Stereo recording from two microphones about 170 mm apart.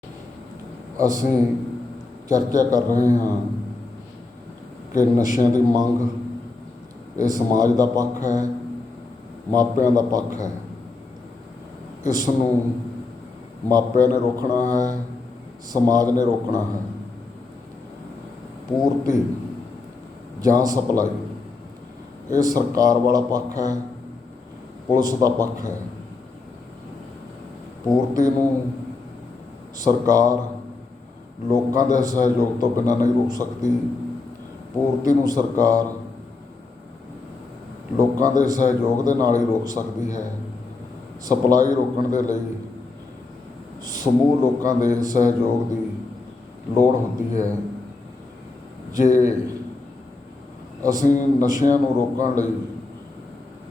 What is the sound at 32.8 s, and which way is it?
A man's voice, 20° right (ahead or behind).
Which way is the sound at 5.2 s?
20° right (ahead or behind).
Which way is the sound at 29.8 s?
20° right (ahead or behind).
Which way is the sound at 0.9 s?
20° right (ahead or behind).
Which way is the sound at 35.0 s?
20° right (ahead or behind).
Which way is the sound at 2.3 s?
20° right (ahead or behind).